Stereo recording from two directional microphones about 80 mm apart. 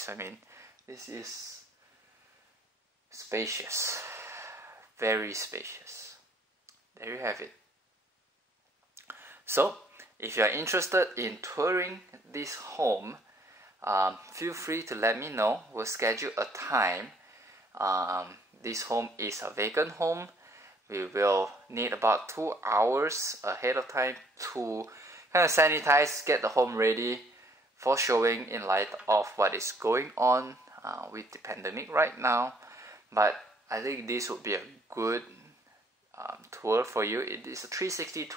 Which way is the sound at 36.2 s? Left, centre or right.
Right.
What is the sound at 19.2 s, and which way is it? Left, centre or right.
Speech, right.